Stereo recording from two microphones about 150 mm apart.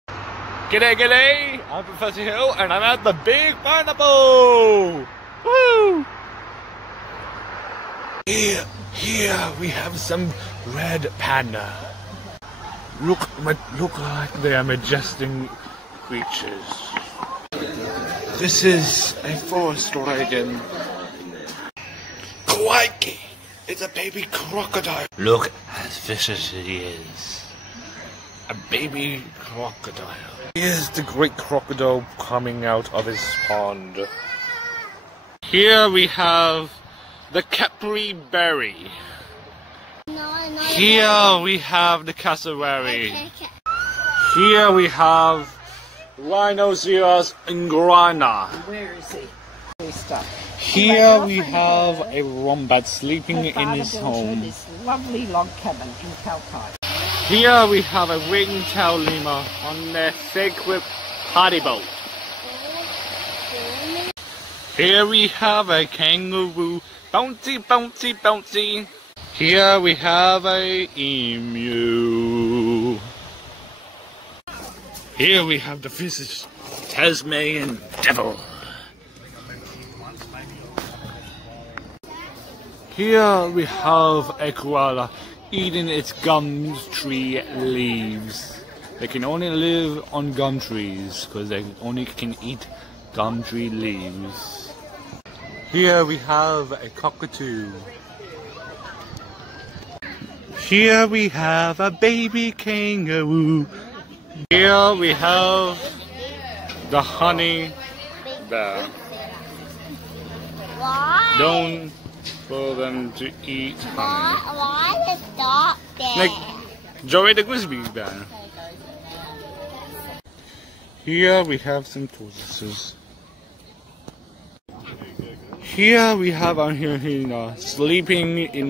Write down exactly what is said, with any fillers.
G'day, g'day, I'm Professor Hill and I'm at the Big Pineapple! Woo! Here, here we have some red panda. Look, look like they are majestic creatures. This is a forest dragon. Crikey! It's a baby crocodile. Look as vicious it is. A baby crocodile. Here's the great crocodile coming out of his pond. Here we have the Capri berry. No, no, Here no. we have the cassowary. Okay, okay. Here we have Rhinoceros ingrana. Where is he? Stop. Here we have a wombat sleeping in his home. This lovely log cabin in Calcutta. Here we have a ring-tailed lemur on their sacred party boat. Here we have a kangaroo, bouncy, bouncy, bouncy. Here we have a emu. Here we have the vicious Tasmanian devil. Here we have a koala eating its gum tree leaves. They can only live on gum trees because they only can eat gum tree leaves. Here we have a cockatoo. Here we have a baby kangaroo. Here we have the honey bear. Why? Don't for them to eat honey. Why, why the dog there? Like Joey the Grizzly bear. Here we have some tortoises. Here we have our hyena sleeping in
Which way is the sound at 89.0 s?
Centre (ahead or behind).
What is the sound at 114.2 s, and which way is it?
A child's voice, 40° left (ahead or behind).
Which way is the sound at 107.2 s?
Centre (ahead or behind).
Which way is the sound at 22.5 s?
Centre (ahead or behind).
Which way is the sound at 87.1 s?
40° left (ahead or behind).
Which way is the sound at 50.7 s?
30° left (ahead or behind).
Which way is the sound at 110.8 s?
25° left (ahead or behind).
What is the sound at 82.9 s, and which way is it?
Speech, centre (ahead or behind).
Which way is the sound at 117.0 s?
Centre (ahead or behind).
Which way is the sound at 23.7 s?
Centre (ahead or behind).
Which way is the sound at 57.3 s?
Centre (ahead or behind).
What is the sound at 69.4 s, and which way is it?
Mantra, 5° right (ahead or behind).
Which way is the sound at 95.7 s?
30° right (ahead or behind).